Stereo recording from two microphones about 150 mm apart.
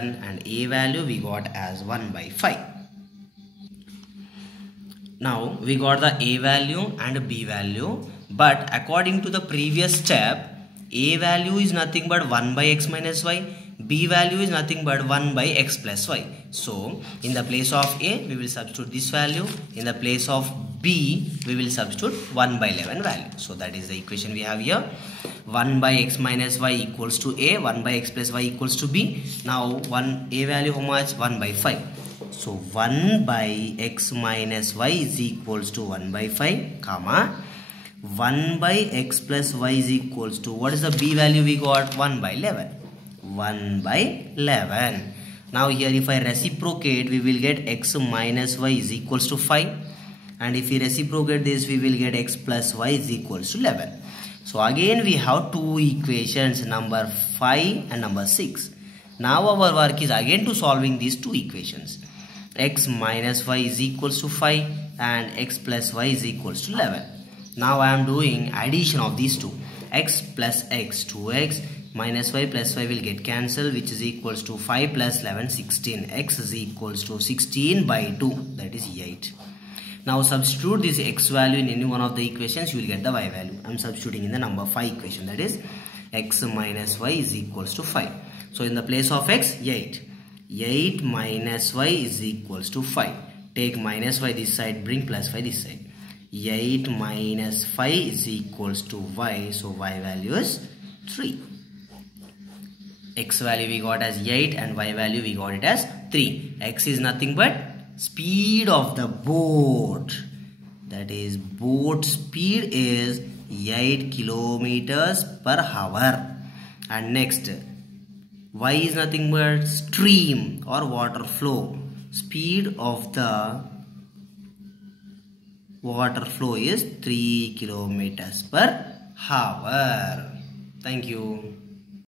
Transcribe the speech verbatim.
and A value we got as one by five. Now we got the A value and B value, but according to the previous step, A value is nothing but one by x minus y, B value is nothing but one by x plus y. So in the place of A we will substitute this value, in the place of B we will substitute one by eleven value. So that is the equation we have here. one by x minus y equals to A, one by x plus y equals to B. Now one A value how much? one by five. So one by x minus y is equals to one by five, comma one by x plus y is equals to, what is the B value we got? one by eleven. one by eleven. Now here if I reciprocate, we will get x minus y is equals to five, and if we reciprocate this we will get x plus y is equals to eleven. So again we have two equations, number five and number six. Now our work is again to solving these two equations. X minus y is equals to five and x plus y is equals to eleven. Now I am doing addition of these two. X plus x, two x, minus y plus y will get cancelled, which is equals to five plus eleven, sixteen. X is equals to sixteen by two, that is eight. Now substitute this x value in any one of the equations, you will get the y value. I am substituting in the number five equation, that is x minus y is equals to five. So in the place of x, eight. eight minus y is equals to five. Take minus y this side, bring plus y this side. eight minus five is equals to y, so y value is three. X value we got as eight and y value we got it as three. X is nothing but speed of the boat, that is boat speed is eight kilometers per hour. And next y is nothing but stream or water flow, speed of the water flow is three kilometers per hour. Thank you.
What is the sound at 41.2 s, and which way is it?
Speech, centre (ahead or behind).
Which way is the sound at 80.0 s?
10° left (ahead or behind).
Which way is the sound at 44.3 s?
10° left (ahead or behind).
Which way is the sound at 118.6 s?
10° left (ahead or behind).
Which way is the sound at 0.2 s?
5° left (ahead or behind).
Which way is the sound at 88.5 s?
10° left (ahead or behind).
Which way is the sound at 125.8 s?
15° left (ahead or behind).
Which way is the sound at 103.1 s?
10° left (ahead or behind).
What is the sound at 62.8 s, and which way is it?
A man's voice, 10° left (ahead or behind).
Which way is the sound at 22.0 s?
5° left (ahead or behind).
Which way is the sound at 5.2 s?
10° left (ahead or behind).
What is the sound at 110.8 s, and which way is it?
Speech, 10° left (ahead or behind).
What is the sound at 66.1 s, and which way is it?
A man's voice, 10° left (ahead or behind).